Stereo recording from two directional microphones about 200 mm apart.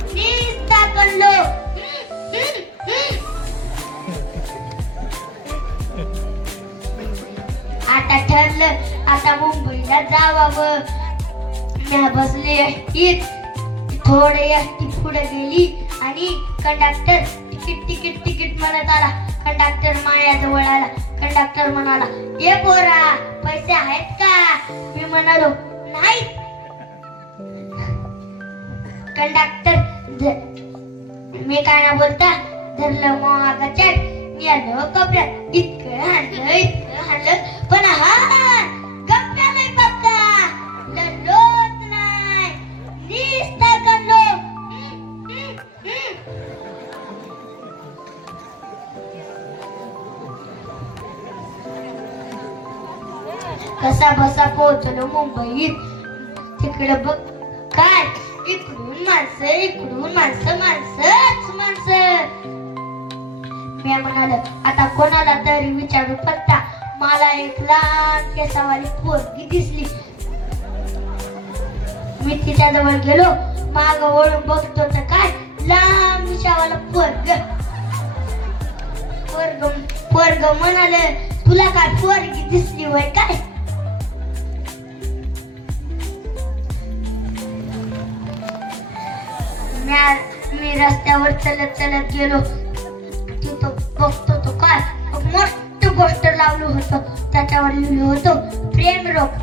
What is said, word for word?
नीस्ता करलो आता ठरलं आता मुंबईला जावावं. मी बसले एसटीत. थोडे एसटी पुढे गेली आणि कंडक्टर तिकीट तिकीट तिकीट म्हणत आला. कंडक्टर माझ्याजवळ आला. कंडक्टर म्हणाला, ये पोरा पैसे आहेत का? मी म्हणालो नाही. कंडक्टर मी काय ना बोलता धरलं मागाच्यात नेलं कपड्यात. इतकं हाणलं इतकं हाणलं पण हा गप्पा नाही पक्का लढलोच नाही. नीस्ता करलो. कसा बसा पोहोचलो मुंबईत. तिकडे बघ काय इकडून माणसं इकडून माणसं माणसंच माणसं. मी म्हणाल आता कोणाला तरी विचारू पत्ता. मला एक लहान केसावाली पोरगी दिसली. मी तिच्या जवळ गेलो. माग वळून बघतो तर काय लहान मिशावाला पोरग पोरग पोरग म्हणाले, तुला काय पोरगी दिसली होय काय? मी रस्त्यावर चलत चलत गेलो. तिथं बघतो तो काय मोठं पोस्टर लावलं होतं. त्याच्यावर लिहिलं होतं प्रेम रोग.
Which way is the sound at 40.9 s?
25° left (ahead or behind).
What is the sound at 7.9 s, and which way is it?
Speech, 25° left (ahead or behind).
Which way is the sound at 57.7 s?
25° left (ahead or behind).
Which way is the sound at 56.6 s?
25° left (ahead or behind).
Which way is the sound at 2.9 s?
20° left (ahead or behind).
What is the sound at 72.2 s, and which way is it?
A woman's voice, 25° left (ahead or behind).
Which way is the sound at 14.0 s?
25° left (ahead or behind).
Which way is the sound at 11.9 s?
25° left (ahead or behind).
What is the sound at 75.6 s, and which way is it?
Child singing, 25° left (ahead or behind).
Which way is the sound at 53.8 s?
25° left (ahead or behind).